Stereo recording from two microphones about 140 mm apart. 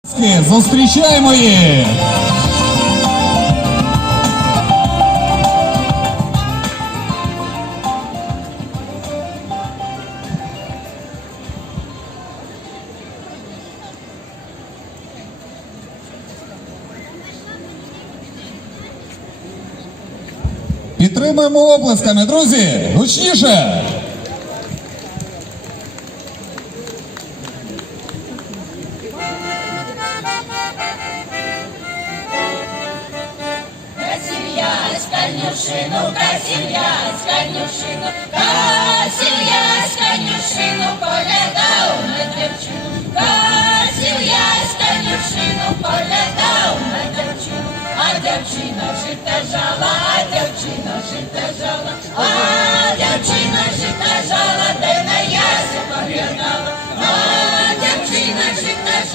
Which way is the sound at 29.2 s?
15° right (ahead or behind).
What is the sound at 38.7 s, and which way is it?
Music, 30° right (ahead or behind).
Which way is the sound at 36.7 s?
35° right (ahead or behind).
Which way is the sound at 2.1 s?
30° right (ahead or behind).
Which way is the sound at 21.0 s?
35° right (ahead or behind).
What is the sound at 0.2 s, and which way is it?
A man's voice, 35° right (ahead or behind).